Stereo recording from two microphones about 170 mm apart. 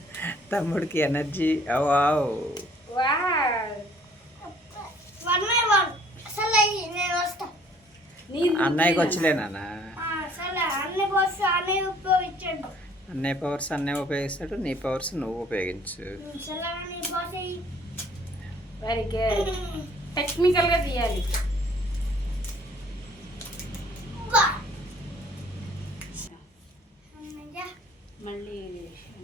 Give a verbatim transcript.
తమ్ముడికి energy. Wow అన్నయ్యకి వచ్చలేనా? అన్నయ్య పవర్స్ అన్నయ్య ఉపయోగిస్తాడు, నీ పవర్స్ నువ్వు ఉపయోగించు. Very good. టెక్నికల్గా తీయాలి. మళ్ళీ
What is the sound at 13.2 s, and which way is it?
Speech, 5° left (ahead or behind).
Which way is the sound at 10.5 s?
10° right (ahead or behind).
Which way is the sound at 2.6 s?
25° left (ahead or behind).